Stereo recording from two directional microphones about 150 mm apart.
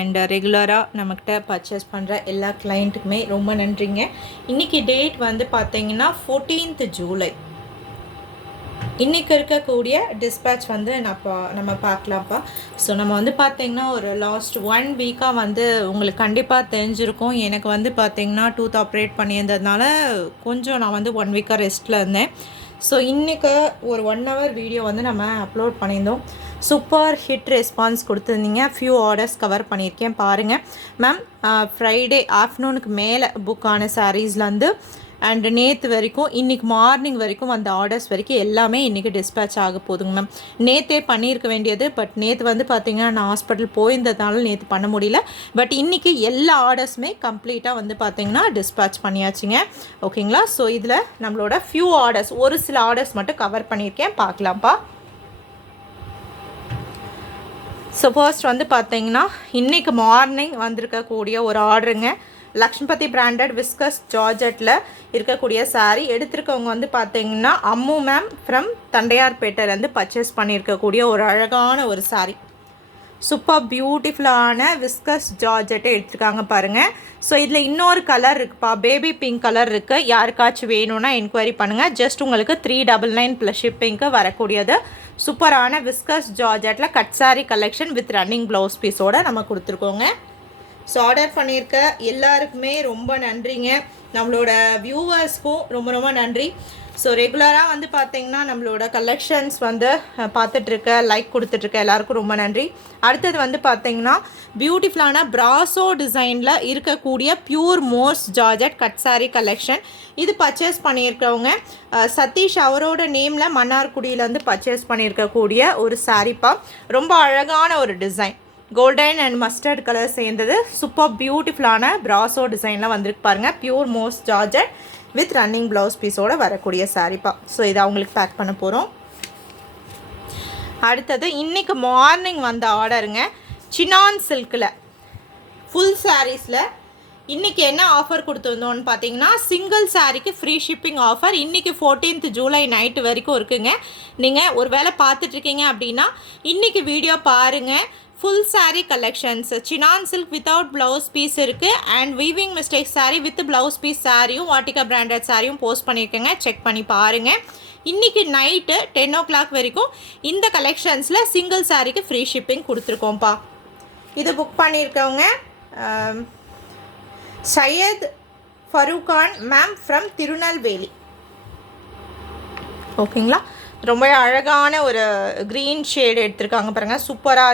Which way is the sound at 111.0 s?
30° left (ahead or behind).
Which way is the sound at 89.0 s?
20° left (ahead or behind).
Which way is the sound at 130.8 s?
15° left (ahead or behind).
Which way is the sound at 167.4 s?
20° left (ahead or behind).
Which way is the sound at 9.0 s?
35° left (ahead or behind).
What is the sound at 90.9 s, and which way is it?
A woman's voice, 45° left (ahead or behind).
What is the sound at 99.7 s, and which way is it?
A woman's voice, 10° left (ahead or behind).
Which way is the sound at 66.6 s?
10° left (ahead or behind).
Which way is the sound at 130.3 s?
35° left (ahead or behind).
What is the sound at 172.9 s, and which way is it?
A woman's voice, 15° left (ahead or behind).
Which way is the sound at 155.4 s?
30° left (ahead or behind).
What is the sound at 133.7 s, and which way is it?
A woman's voice, 5° left (ahead or behind).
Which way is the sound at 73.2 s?
15° left (ahead or behind).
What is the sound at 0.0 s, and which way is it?
Speech, 50° left (ahead or behind).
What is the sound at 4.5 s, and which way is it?
Speech, 30° left (ahead or behind).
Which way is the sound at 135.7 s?
25° left (ahead or behind).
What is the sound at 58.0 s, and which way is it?
A woman's voice, 10° left (ahead or behind).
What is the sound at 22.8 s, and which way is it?
A woman's voice, 30° left (ahead or behind).